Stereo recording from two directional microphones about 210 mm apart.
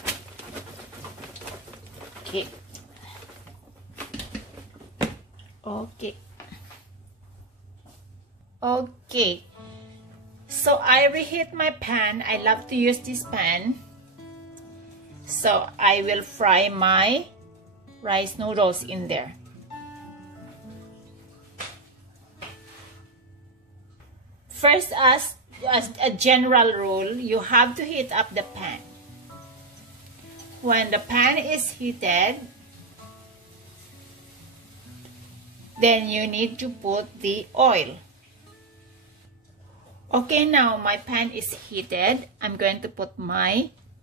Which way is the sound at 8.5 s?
15° right (ahead or behind).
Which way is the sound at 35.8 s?
35° right (ahead or behind).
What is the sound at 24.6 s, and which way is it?
A woman's voice, 25° right (ahead or behind).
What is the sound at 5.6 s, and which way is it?
Speech, 30° left (ahead or behind).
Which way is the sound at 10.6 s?
45° right (ahead or behind).